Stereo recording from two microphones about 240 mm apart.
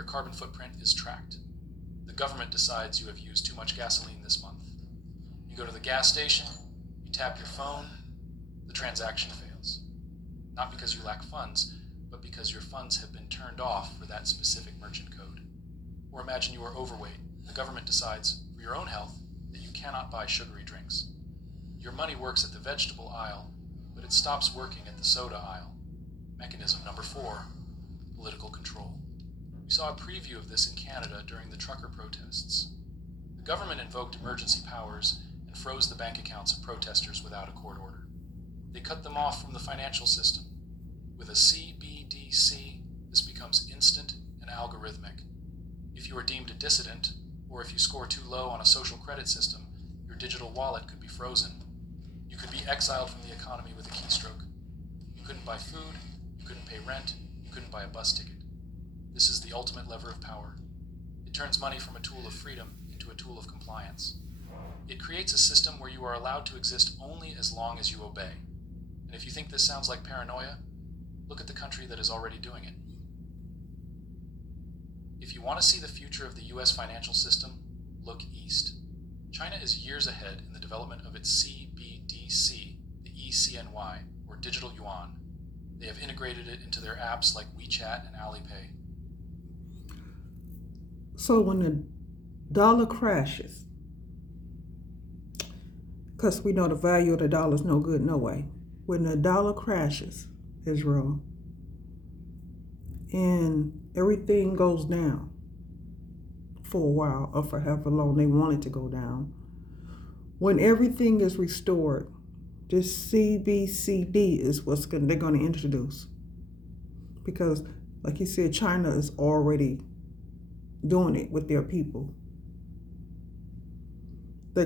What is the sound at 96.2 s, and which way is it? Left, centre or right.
Speech, centre.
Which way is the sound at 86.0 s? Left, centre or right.
Centre.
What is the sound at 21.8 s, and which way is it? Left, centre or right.
A man's voice, centre.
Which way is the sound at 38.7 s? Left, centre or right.
Centre.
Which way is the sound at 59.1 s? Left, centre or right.
Centre.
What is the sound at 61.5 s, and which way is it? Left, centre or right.
Speech, centre.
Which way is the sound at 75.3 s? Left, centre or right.
Centre.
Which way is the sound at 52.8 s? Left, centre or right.
Centre.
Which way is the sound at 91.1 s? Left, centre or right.
Centre.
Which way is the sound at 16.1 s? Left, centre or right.
Centre.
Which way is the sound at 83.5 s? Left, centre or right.
Centre.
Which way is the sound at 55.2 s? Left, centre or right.
Centre.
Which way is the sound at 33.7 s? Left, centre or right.
Centre.